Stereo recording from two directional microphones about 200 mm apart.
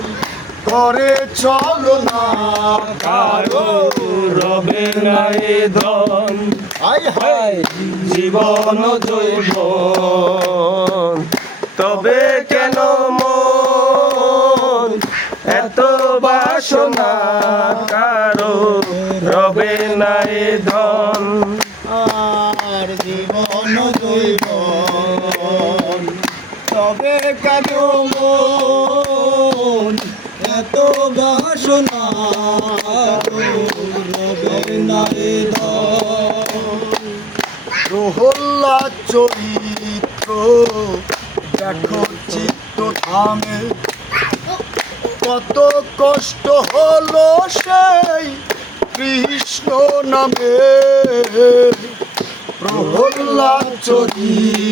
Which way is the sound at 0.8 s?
Centre (ahead or behind).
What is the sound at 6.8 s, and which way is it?
Mantra, 35° right (ahead or behind).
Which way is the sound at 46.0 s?
5° left (ahead or behind).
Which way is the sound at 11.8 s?
5° right (ahead or behind).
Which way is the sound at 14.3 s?
20° left (ahead or behind).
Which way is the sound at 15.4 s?
15° left (ahead or behind).